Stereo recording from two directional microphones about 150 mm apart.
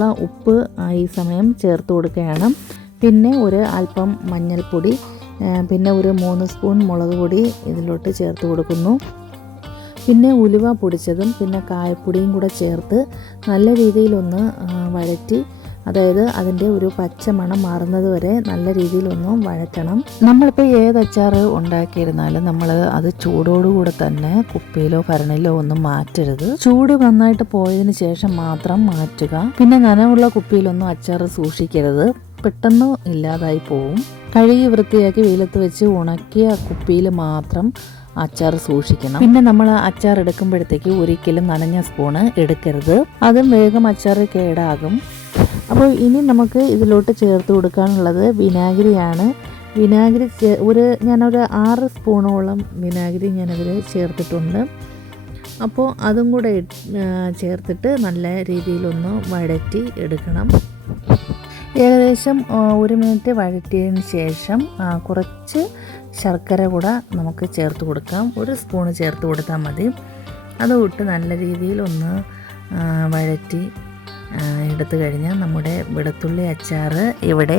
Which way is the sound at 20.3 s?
45° left (ahead or behind).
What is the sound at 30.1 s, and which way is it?
Speech, 25° left (ahead or behind).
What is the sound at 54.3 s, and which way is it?
Speech, 20° right (ahead or behind).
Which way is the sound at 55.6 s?
35° right (ahead or behind).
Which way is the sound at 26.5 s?
30° left (ahead or behind).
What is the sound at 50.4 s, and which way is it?
Speech, centre (ahead or behind).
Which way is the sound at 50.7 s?
20° left (ahead or behind).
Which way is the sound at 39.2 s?
40° left (ahead or behind).